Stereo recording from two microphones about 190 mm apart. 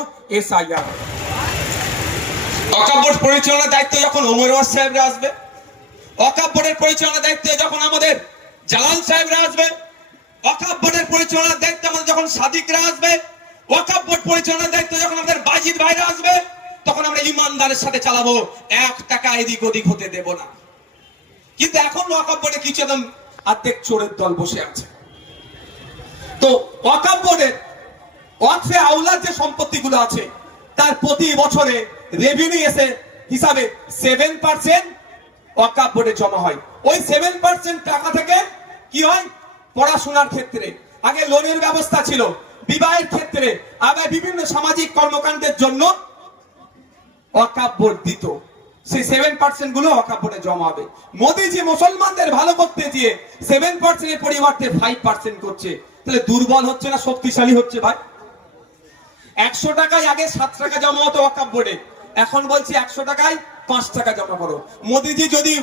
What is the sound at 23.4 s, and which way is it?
A man's voice, 35° right (ahead or behind).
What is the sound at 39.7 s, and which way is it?
A man's voice, 35° right (ahead or behind).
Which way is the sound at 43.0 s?
35° right (ahead or behind).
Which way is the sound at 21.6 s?
60° right (ahead or behind).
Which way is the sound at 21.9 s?
60° right (ahead or behind).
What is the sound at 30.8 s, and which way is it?
A man's voice, 30° right (ahead or behind).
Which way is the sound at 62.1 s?
30° right (ahead or behind).